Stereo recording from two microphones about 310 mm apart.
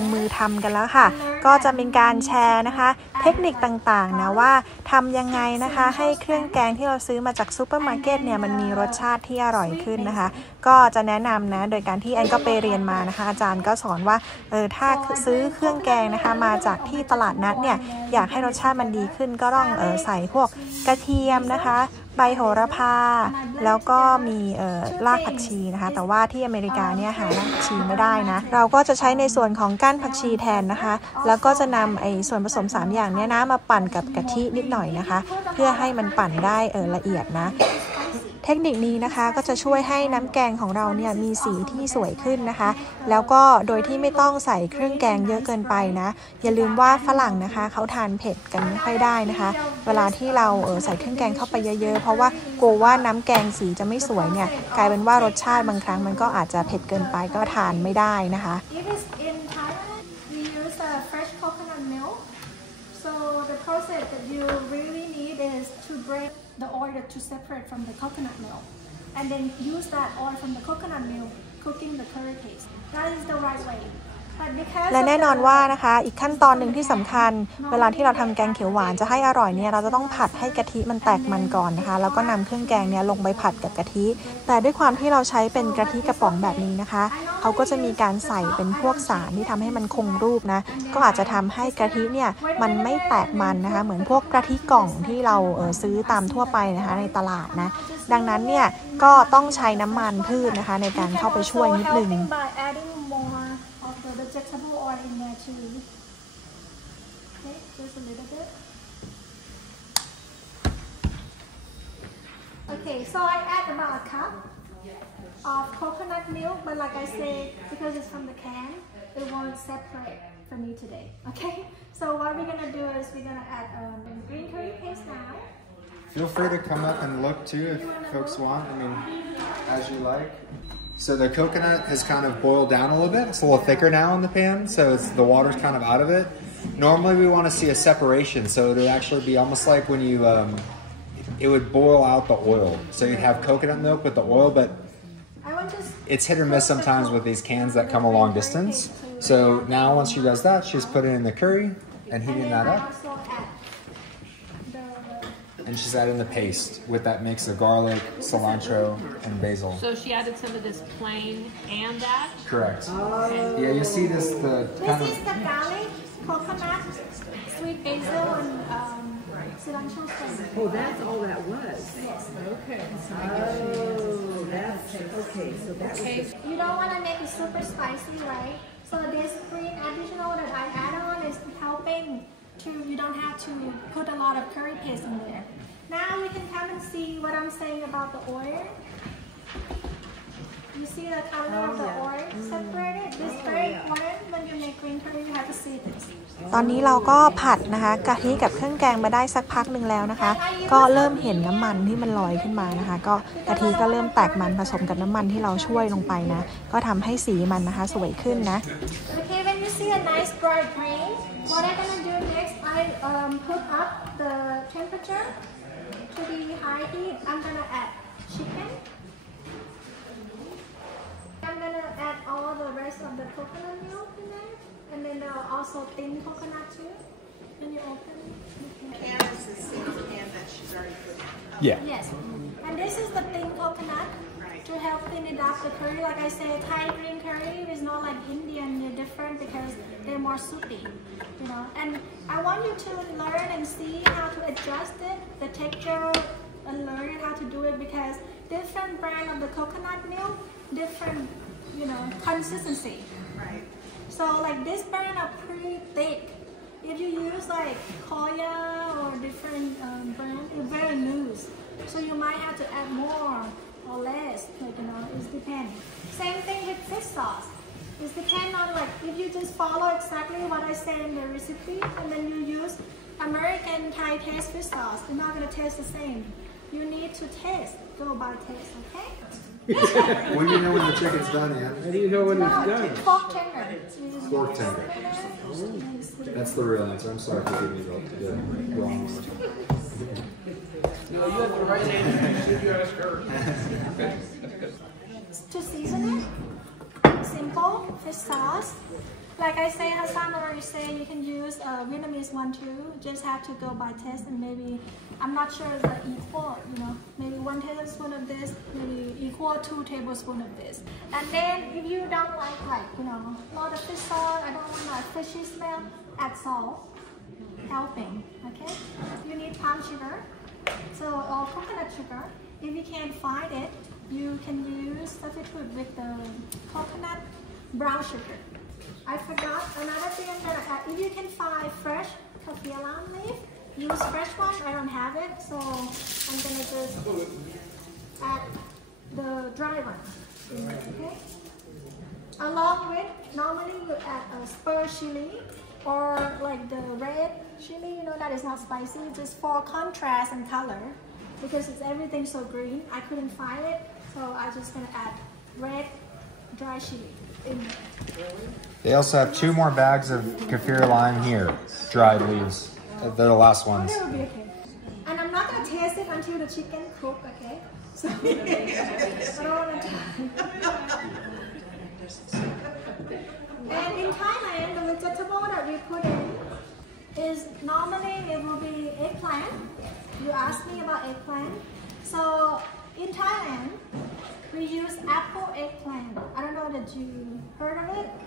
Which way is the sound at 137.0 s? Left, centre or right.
Left.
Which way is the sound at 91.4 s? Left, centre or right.
Centre.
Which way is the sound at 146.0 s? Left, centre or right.
Left.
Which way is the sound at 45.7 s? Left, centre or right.
Centre.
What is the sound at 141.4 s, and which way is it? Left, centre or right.
Speech, left.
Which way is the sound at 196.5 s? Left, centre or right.
Centre.